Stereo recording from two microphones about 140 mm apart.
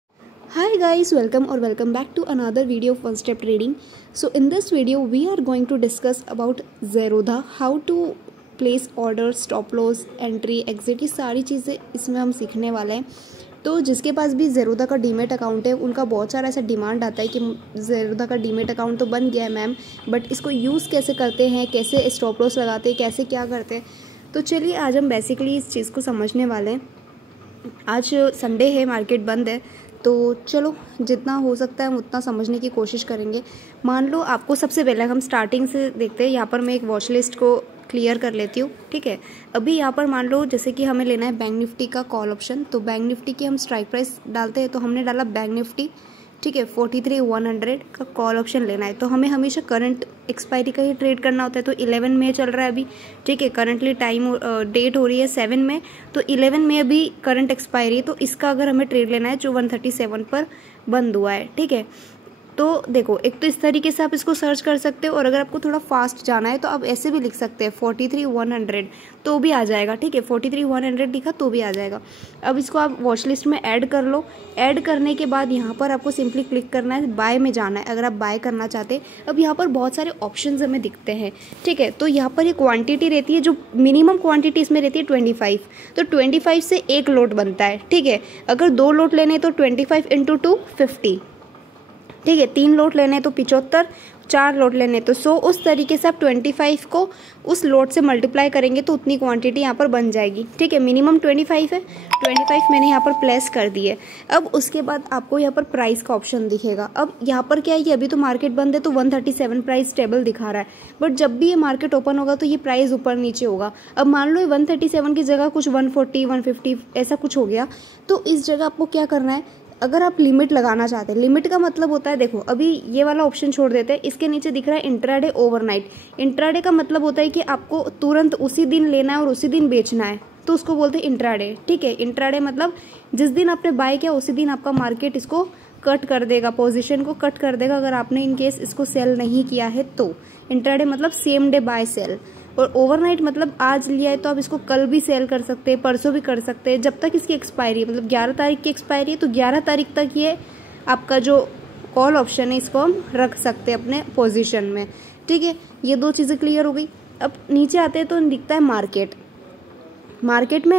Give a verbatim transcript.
Hi guys, welcome or welcome back to another video of One Step Trading. So in this video we are going to discuss about Zerodha, how to place order, stop loss, entry, exit, ये सारी चीज़ें इसमें हम सीखने वाले हैं। तो जिसके पास भी Zerodha का डीमेट अकाउंट है उनका बहुत सारा ऐसा डिमांड आता है कि Zerodha का डीमेट अकाउंट तो बन गया है मैम, बट इसको यूज़ कैसे करते हैं, कैसे स्टॉप लॉस लगाते हैं, कैसे क्या करते हैं। तो चलिए आज हम बेसिकली इस चीज़ को समझने वाले हैं। आज संडे है, मार्केट बंद है, तो चलो जितना हो सकता है हम उतना समझने की कोशिश करेंगे। मान लो आपको सबसे पहले हम स्टार्टिंग से देखते हैं। यहाँ पर मैं एक वॉच लिस्ट को क्लियर कर लेती हूँ, ठीक है। अभी यहाँ पर मान लो जैसे कि हमें लेना है बैंक निफ्टी का कॉल ऑप्शन, तो बैंक निफ्टी की हम स्ट्राइक प्राइस डालते हैं। तो हमने डाला बैंक निफ्टी, ठीक है, फोर्टी थ्री वन हंड्रेड का कॉल ऑप्शन लेना है। तो हमें हमेशा करंट एक्सपायरी का ही ट्रेड करना होता है। तो इलेवन में चल रहा है अभी, ठीक है, करंटली टाइम डेट हो रही है सेवन में, तो इलेवन में अभी करंट एक्सपायरी, तो इसका अगर हमें ट्रेड लेना है जो वन थर्टी सेवन पर बंद हुआ है, ठीक है। तो देखो, एक तो इस तरीके से आप इसको सर्च कर सकते हो, और अगर आपको थोड़ा फास्ट जाना है तो आप ऐसे भी लिख सकते हैं फोर्टी थ्री वन हंड्रेड, तो भी आ जाएगा, ठीक है। फोर्टी थ्री वन हंड्रेड लिखा तो भी आ जाएगा। अब इसको आप वॉच लिस्ट में ऐड कर लो। ऐड करने के बाद यहाँ पर आपको सिंपली क्लिक करना है, बाय में जाना है अगर आप बाय करना चाहते हैं। अब यहाँ पर बहुत सारे ऑप्शंस हमें दिखते हैं, ठीक है। तो यहाँ पर एक क्वांटिटी रहती है, जो मिनिमम क्वांटिटी इसमें रहती है ट्वेंटी फाइव, तो ट्वेंटी फाइव से एक लोट बनता है, ठीक है। अगर दो लोट लेने तो twenty five into two fifty, ठीक है। तीन लोट लेने तो पिचहत्तर, चार लोट लेने तो सौ। उस तरीके से आप पच्चीस को उस लोट से मल्टीप्लाई करेंगे तो उतनी क्वांटिटी यहाँ पर बन जाएगी, ठीक है। मिनिमम पच्चीस है, पच्चीस मैंने यहाँ पर प्लेस कर दी है। अब उसके बाद आपको यहाँ पर प्राइस का ऑप्शन दिखेगा। अब यहाँ पर क्या है कि अभी तो मार्केट बंद है तो one thirty seven price stable दिखा रहा है, बट जब भी ये मार्केट ओपन होगा तो ये प्राइस ऊपर नीचे होगा। अब मान लो वन थर्टी सेवन की जगह कुछ वन फोर्टी, वन फिफ्टी ऐसा कुछ हो गया, तो इस जगह आपको क्या करना है, अगर आप लिमिट लगाना चाहते हैं, लिमिट का मतलब होता है, देखो अभी ये वाला ऑप्शन छोड़ देते हैं, इसके नीचे दिख रहा है इंट्राडे ओवरनाइट। इंट्राडे का मतलब होता है कि आपको तुरंत उसी दिन लेना है और उसी दिन बेचना है, तो उसको बोलते हैं इंट्राडे, ठीक है। इंट्राडे मतलब जिस दिन आपने बाय किया उसी दिन आपका मार्केट इसको कट कर देगा, पोजीशन को कट कर देगा अगर आपने इन केस इसको सेल नहीं किया है तो। इंट्राडे मतलब सेम डे बाय सेल, और ओवरनाइट मतलब आज लिया है तो आप इसको कल भी सेल कर सकते हैं, परसों भी कर सकते हैं, जब तक इसकी एक्सपायरी, मतलब ग्यारह तारीख की एक्सपायरी है तो ग्यारह तारीख तक ये आपका जो कॉल ऑप्शन है इसको हम रख सकते हैं अपने पोजीशन में, ठीक है। ये दो चीज़ें क्लियर हो गई। अब नीचे आते हैं तो दिखता है मार्केट। मार्केट में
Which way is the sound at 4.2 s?
35° right (ahead or behind).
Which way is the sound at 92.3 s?
10° right (ahead or behind).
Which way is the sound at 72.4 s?
5° right (ahead or behind).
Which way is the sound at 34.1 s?
10° right (ahead or behind).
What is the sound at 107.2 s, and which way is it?
A woman's voice, centre (ahead or behind).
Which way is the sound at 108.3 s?
5° right (ahead or behind).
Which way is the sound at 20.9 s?
30° right (ahead or behind).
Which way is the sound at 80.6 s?
15° right (ahead or behind).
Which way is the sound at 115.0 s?
10° right (ahead or behind).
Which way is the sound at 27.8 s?
10° right (ahead or behind).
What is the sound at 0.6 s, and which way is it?
A woman's voice, 20° right (ahead or behind).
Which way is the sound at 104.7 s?
15° right (ahead or behind).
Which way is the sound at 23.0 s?
30° right (ahead or behind).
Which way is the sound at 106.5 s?
25° right (ahead or behind).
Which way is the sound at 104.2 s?
Centre (ahead or behind).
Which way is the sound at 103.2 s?
20° right (ahead or behind).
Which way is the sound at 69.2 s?
5° right (ahead or behind).